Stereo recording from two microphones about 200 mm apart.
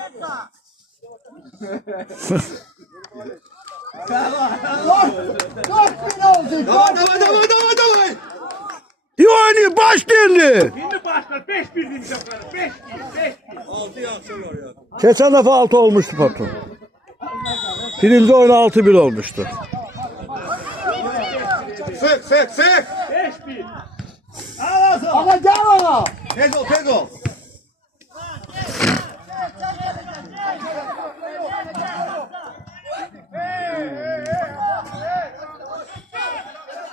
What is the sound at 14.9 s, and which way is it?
A man's voice, 20° right (ahead or behind).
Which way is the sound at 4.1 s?
50° left (ahead or behind).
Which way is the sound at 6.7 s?
55° left (ahead or behind).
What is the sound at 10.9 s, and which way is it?
Speech, 55° left (ahead or behind).